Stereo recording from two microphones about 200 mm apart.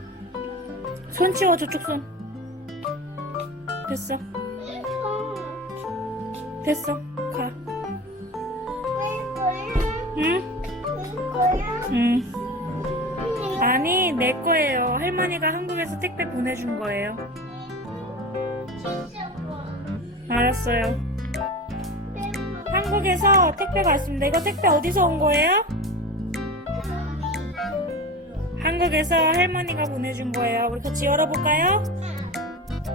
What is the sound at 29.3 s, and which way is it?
Speech, 50° right (ahead or behind).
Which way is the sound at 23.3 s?
45° right (ahead or behind).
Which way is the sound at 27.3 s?
Centre (ahead or behind).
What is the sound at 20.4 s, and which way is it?
Speech, 50° right (ahead or behind).